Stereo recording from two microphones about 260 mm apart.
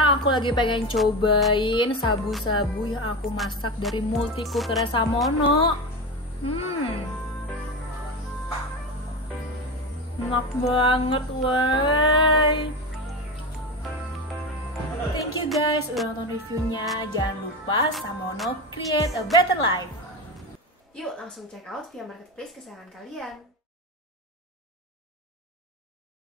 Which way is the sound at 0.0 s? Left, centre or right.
Centre.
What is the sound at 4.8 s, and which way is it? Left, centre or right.
Music, centre.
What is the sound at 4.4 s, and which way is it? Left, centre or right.
Speech, centre.